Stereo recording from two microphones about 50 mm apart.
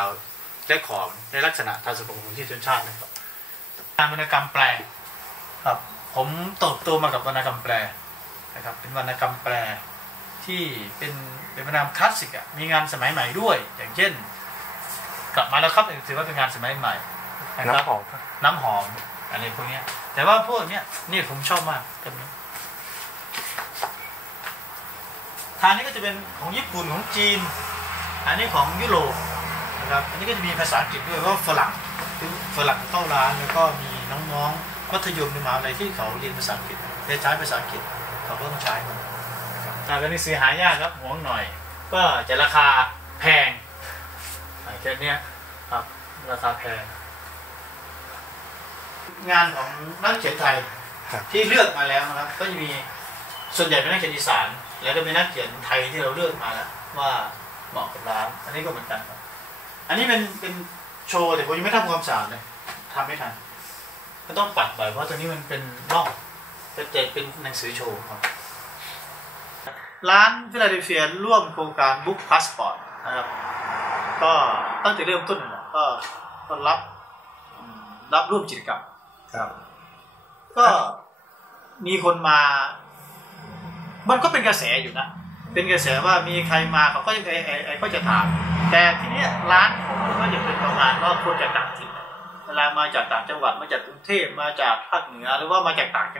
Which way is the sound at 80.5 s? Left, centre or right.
Centre.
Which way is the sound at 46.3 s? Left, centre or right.
Centre.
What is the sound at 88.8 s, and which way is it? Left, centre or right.
A man's voice, centre.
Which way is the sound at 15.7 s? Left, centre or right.
Centre.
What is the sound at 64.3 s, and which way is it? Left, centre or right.
Speech, centre.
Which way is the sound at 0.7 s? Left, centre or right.
Right.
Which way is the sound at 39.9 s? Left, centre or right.
Centre.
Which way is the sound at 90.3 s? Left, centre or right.
Left.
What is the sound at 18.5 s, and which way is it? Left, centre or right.
Speech, centre.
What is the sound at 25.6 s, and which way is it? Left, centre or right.
Speech, centre.